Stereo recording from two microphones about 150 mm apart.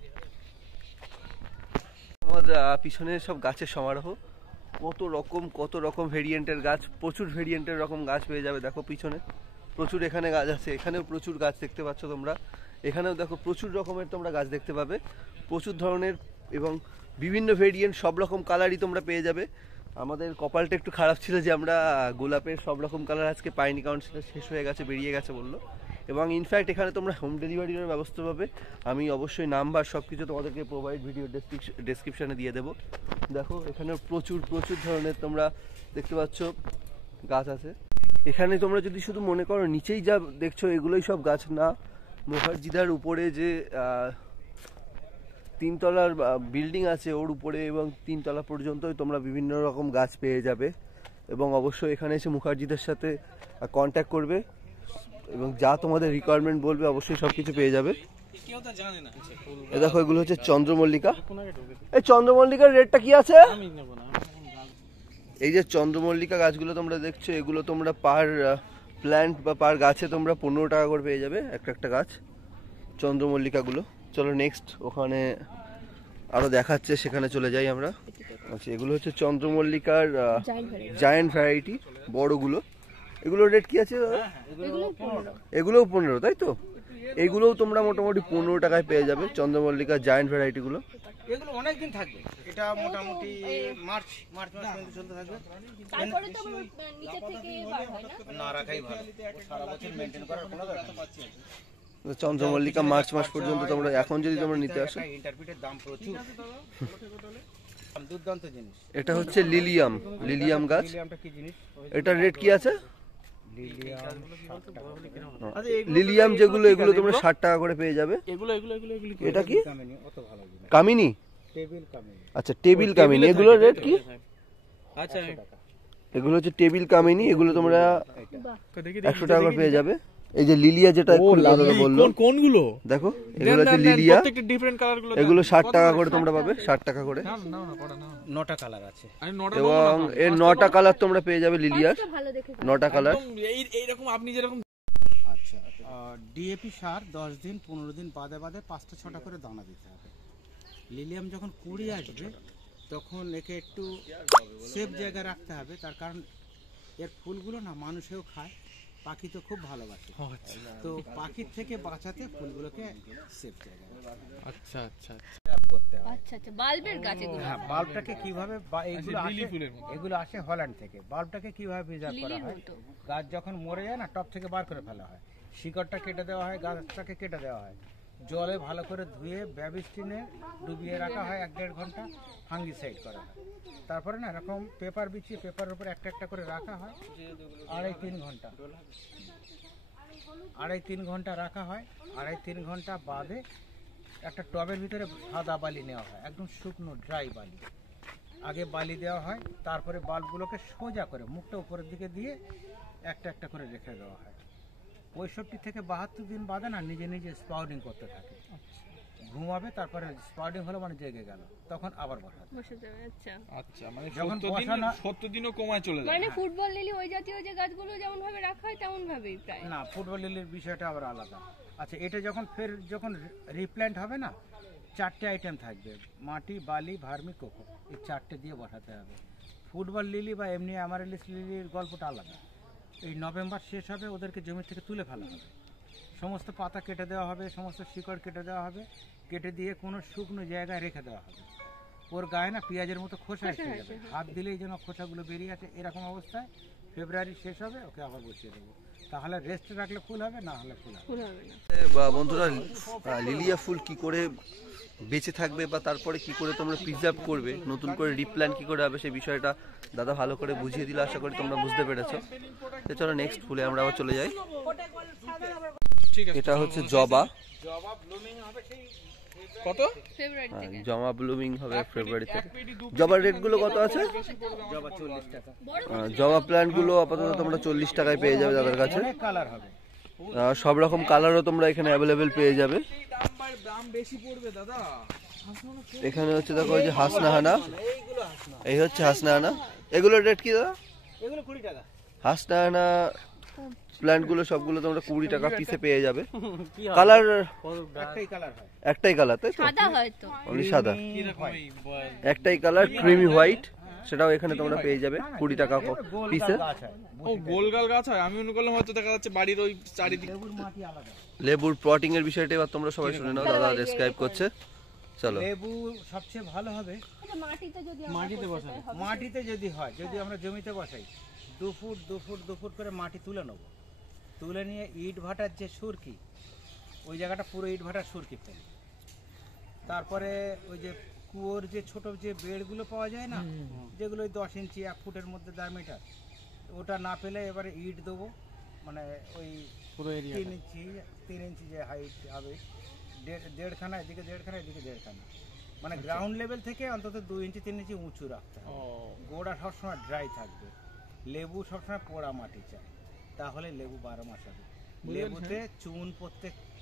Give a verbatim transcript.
আমার পিছনে সব গাছের সমারোহ, কত রকম কত রকম ভেরিয়েন্টের গাছ, প্রচুর ভেরিয়েন্টের রকম গাছ পেয়ে যাবে। দেখো পিছনে প্রচুর এখানে গাছ আছে, এখানেও প্রচুর গাছ দেখতে পাচ্ছ তোমরা, এখানেও দেখো প্রচুর রকমের তোমরা গাছ দেখতে পাবে, প্রচুর ধরনের এবং বিভিন্ন ভেরিয়েন্ট, সব রকম কালারই তোমরা পেয়ে যাবে। আমাদের কপালটা একটু খারাপ ছিল যে আমরা গোলাপের সব রকম কালার আজকে পাইনি, কারণ সেটা শেষ হয়ে গেছে, বেরিয়ে গেছে বললো। এবং ইনফ্যাক্ট এখানে তোমরা হোম ডেলিভারির ব্যবস্থা পাবে। আমি অবশ্যই নাম্বার সব কিছু তোমাদেরকে প্রোভাইড ভিডিও ডেসক্রিপশানে দিয়ে দেবো। দেখো এখানে প্রচুর প্রচুর ধরনের তোমরা দেখতে পাচ্ছ গাছ আছে। এখানে তোমরা যদি শুধু মনে করো নিচেই যা দেখছো এগুলোই সব গাছ, না, মুখার্জিদার উপরে যে তিনতলার বিল্ডিং আছে ওর উপরে এবং তিনতলা পর্যন্তই তোমরা বিভিন্ন রকম গাছ পেয়ে যাবে। এবং অবশ্যই এখানে এসে মুখার্জিদের সাথে কন্ট্যাক্ট করবে এবং যা তোমাদের রিকোয়ারমেন্ট বলবে অবশ্যই সব কিছু পেয়ে যাবে। এ দেখো এগুলো হচ্ছে চন্দ্রমল্লিকা। এই চন্দ্রমল্লিকার রেটটা কি আছে? এই যে চন্দ্রমল্লিকা গাছগুলো তোমরা দেখছো, এগুলো তোমরা পার প্ল্যান্ট বা পার গাছে তোমরা পনেরো টাকা করে পেয়ে যাবে একটা একটা গাছ চন্দ্রমল্লিকাগুলো। চলো নেক্সট ওখানে আরো দেখাচ্ছে, সেখানে চলে যাই আমরা। আচ্ছা এগুলো হচ্ছে চন্দ্রমল্লিকার জায়ান্ট ভ্যারাইটি, বড়গুলো। এগুলোর রেট কি আছে? এগুলোও পনেরো, তাই তো? এগুলোও তোমরা মোটামুটি পনেরো টাকায় পেয়ে যাবে চন্দ্রমল্লিকা জায়ান্ট ভ্যারাইটিগুলো। এগুলো অনেক দিন থাকবে, এটা মোটামুটি মার্চ মার্চ মাস পর্যন্ত চলতে থাকবে। তারপরে তো নিচে থেকে বার হয় না, না রাখাই ভালো, সারা বছর মেইনটেইন করার কোনো দরকার পাচ্ছি। চন্দ্রমল্লিকা মার্চ মাস পর্যন্ত তোমরা এখন যদি তোমরা নিতে আসো, ইন্টারপিটের দাম প্রচুর, দুর্দান্ত জিনিস। এটা হচ্ছে লিলিয়াম, লিলিয়াম গাছ। লিলিয়ামটা কি জিনিস? এটার রেট কি আছে? লিলিয়াম যেগুলো এগুলো তোমরা ষাট টাকা করে পেয়ে যাবে। এগুলো এগুলো এগুলো এগুলো এটা কি? কামিনী, টেবিল কামিনী। আচ্ছা টেবিল কামিনী, এগুলোর রেট কি? আচ্ছা এগুলো হচ্ছে টেবিল কামিনী, এগুলো তোমরা একশো টাকা করে পেয়ে যাবে। এই যে লিলিয়া যেটা বললো, কোনগুলো দেখো, এগুলো হচ্ছে লিলিয়া, এগুলো ষাট টাকা করে তোমরা পাবে, ষাট টাকা করে। নটা কালার আছে এবং এর নটা কালার তোমরা পেয়ে যাবে লিলিয়ার, নটা কালার এইরকম আপনি যেরকম। আচ্ছা ডিএপি সার দশ দিন পনেরো দিন বাদে বাদে পাঁচটা ছটা করে দানা দিতে হবে। লিলিয়াম যখন কুড়ি আসবে তখন একে একটু সেফ জায়গায় রাখতে হবে, তার কারণ এর ফুলগুলো না মানুষেও খায়, পাখি তো খুব ভালোবাসে, তো পাখির থেকে বাঁচাতে ফুলগুলোকে সেফ জায়গায়। আচ্ছা আচ্ছা করতে হবে। আচ্ছা আচ্ছা বাল্বের গাছ এগুলো। হ্যাঁ বাল্বটাকে কিভাবে, এগুলো আসে এগুলো আসে হল্যান্ড থেকে। বাল্বটাকে কিভাবে প্রিজার্ভ করা হয়? গাছ যখন মরে যায় না টপ থেকে বার করে ফেলা হয়, শিকড়টা কেটে দেওয়া হয়, গাছটাকে কেটে দেওয়া হয়, জলে ভালো করে ধুয়ে ব্যাবিস্টিনে ডুবিয়ে রাখা হয় এক দেড় ঘন্টা, ফাঙ্গিসাইড করা হয়। তারপরে না এরকম পেপার বিছিয়ে পেপারের উপর একটা একটা করে রাখা হয় আড়াই তিন ঘন্টা। আড়াই তিন ঘন্টা রাখা হয়। আড়াই তিন ঘন্টা বাদে একটা টবের ভিতরে সাদা বালি নেওয়া হয়, একদম শুকনো ড্রাই বালি। আগে বালি দেওয়া হয়, তারপরে বাল্বগুলোকে সোজা করে মুখটা উপরের দিকে দিয়ে একটা একটা করে রেখে দেওয়া হয়। পঁয়ষট্টি থেকে বাহাত্তর দিন বাদে না নিজে নিজে স্পাউডিং করতে থাকে। ঘুমাবে, তারপরে স্পাউডিং হলো মানে জেগে গেল, তখন আবার বসে যাবে। আচ্ছা আচ্ছা, মানে যখন সত্তর দিনও কমায় চলে যায়। মানে ফুটবল লিলি ওই জাতীয় যে গাছগুলো যেমন ভাবে রাখা হয় তেমন ভাবেই প্রায় না, ফুটবল লিলির বিষয়টা আবার আলাদা। আচ্ছা, এটা যখন ফের যখন রিপ্ল্যান্ট হবে না, চারটে আইটেম থাকবে, মাটি, বালি, ভার্মি, কোকো, এই চারটে দিয়ে বসাতে হবে। ফুটবল লিলি বা এমনি অ্যামারেলিস লিলির গল্পটা আলাদা। এই নভেম্বর শেষ হবে, ওদেরকে জমি থেকে তুলে ফেলা হবে, সমস্ত পাতা কেটে দেওয়া হবে, সমস্ত শিকড় কেটে দেওয়া হবে, কেটে দিয়ে কোনো শুকনো জায়গায় রেখে দেওয়া হবে। ওর গায়ে না পেঁয়াজের মতো খোসা এসে যাবে, হাত দিলেই যেন খোসাগুলো বেরিয়ে আসে, এরকম অবস্থায় ফেব্রুয়ারি শেষ হবে, ওকে আবার বসিয়ে দেবো। তাহলে রেস্টে রাখলে ফুল হবে, না হলে ফুল হবে না। বন্ধুরা, লিলিয়া ফুল কি করে বেঁচে থাকবে বা তারপরে কি করে তোমরা প্রিজার্ভ করবে, নতুন করে রিপ্ল্যান্ট কি করে হবে, সেই বিষয়টা দাদা ভালো করে বুঝিয়ে দিলে, আশা করি তোমরা বুঝতে পেরেছো। তো চলো নেক্সট ফুলে আমরা আবার চলে যাই। এটা হচ্ছে জবা, জবা ব্লুমিং হবে সেই কত ফেব্রুয়ারি থেকে, জবা ব্লুমিং হবে ফেব্রুয়ারি থেকে। জবার রেট গুলো কত আছে? জবা চল্লিশ টাকা। জবা প্ল্যান্ট গুলো আপাতত তোমরা চল্লিশ টাকায় পেয়ে যাবে দাদার কাছে। কালার হবে, সব রকম কালারও তোমরা এখানে অ্যাভেলেবেল পেয়ে যাবে। দাম বেশি পড়বে দাদা। এখানে হচ্ছে দেখো এই যে হাসনাহানা, এই হচ্ছে হাসনাহানা, এগুলোর রেট কি দাদা? এগুলো কুড়ি টাকা। হাসনাহানা প্ল্যান্ট গুলো সবগুলো তোমরা কুড়ি টাকা পিসে পেয়ে যাবে। কালার একটাই কালার হয়, একটাই কালার, তাই তো? সাদা হয় তো, অনলি সাদা, একটাই কালার, ক্রিমি হোয়াইট, সেটাও এখানে তোমরা পেয়ে যাবে কুড়ি টাকা পিসে। ও গোলগাল গাছ হয়, আমি মনে করলাম হয়তো দেখা যাচ্ছে বাড়ির ওই চারিদিকে। লেবুর প্লটিং এর বিষয়টা এবার তোমরা সবাই শুনে নাও, দাদা ডেসক্রাইব করছে। চলো, লেবু সবচেয়ে ভালো হবে মাটিতে যদি মাটিতে বসাই, মাটিতে যদি হয়, যদি আমরা জমিতে বসাই, দু ফুট দু ফুট দু ফুট করে মাটি তুলে নেব, তুলে নিয়ে ইট ভাটার যে সুরকি, ওই জায়গাটা পুরো ইট ভাটার সুরকি ফেলি। তারপরে ওই যে কুয়োর যে ছোট যে বেড়গুলো পাওয়া যায় না, যেগুলো ওই দশ ইঞ্চি এক ফুটের মধ্যে দেড় মিটার, ওটা না পেলে এবারে ইট দেবো, মানে ওই পুরো তিন ইঞ্চি তিন ইঞ্চি যে হাইট হবে, দেড় দেড়খানা এদিকে দেড়খানা এদিকে দেড়খানা, মানে গ্রাউন্ড লেভেল থেকে অন্তত দুই ইঞ্চি তিন ইঞ্চি উঁচু রাখতে হবে। গোড়া সবসময় ড্রাই থাকবে। লেবু সবসময় পোড়া মাটি চাই, তাহলে লেবু বারো মাস হবে। লেবুতে চুন প্রত্যেক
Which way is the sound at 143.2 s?
40° right (ahead or behind).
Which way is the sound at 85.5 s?
20° left (ahead or behind).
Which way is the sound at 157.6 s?
25° left (ahead or behind).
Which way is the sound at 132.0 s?
70° left (ahead or behind).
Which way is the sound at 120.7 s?
5° left (ahead or behind).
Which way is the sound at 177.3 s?
5° left (ahead or behind).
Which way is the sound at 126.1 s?
10° left (ahead or behind).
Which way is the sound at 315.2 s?
5° left (ahead or behind).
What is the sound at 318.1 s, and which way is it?
Speech, 45° right (ahead or behind).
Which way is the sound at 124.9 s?
70° left (ahead or behind).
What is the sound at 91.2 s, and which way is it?
Speech, 20° left (ahead or behind).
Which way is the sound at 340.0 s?
40° right (ahead or behind).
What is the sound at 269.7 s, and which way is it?
Speech, 75° left (ahead or behind).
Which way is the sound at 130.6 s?
15° left (ahead or behind).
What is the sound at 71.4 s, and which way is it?
Speech, 10° left (ahead or behind).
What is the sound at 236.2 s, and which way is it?
A man's voice, 25° left (ahead or behind).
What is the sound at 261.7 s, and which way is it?
A man's voice, 10° left (ahead or behind).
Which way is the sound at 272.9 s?
20° left (ahead or behind).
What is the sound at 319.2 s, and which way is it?
Speech, centre (ahead or behind).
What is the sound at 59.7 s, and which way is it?
A man's voice, 10° left (ahead or behind).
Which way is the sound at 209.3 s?
20° left (ahead or behind).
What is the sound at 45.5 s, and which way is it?
Speech, 15° left (ahead or behind).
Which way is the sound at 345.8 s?
5° left (ahead or behind).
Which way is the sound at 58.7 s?
50° left (ahead or behind).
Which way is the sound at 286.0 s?
5° left (ahead or behind).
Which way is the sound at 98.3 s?
10° left (ahead or behind).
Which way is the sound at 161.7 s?
50° left (ahead or behind).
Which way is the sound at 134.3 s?
55° left (ahead or behind).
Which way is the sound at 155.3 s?
45° left (ahead or behind).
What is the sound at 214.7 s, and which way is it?
A woman's voice, 90° left.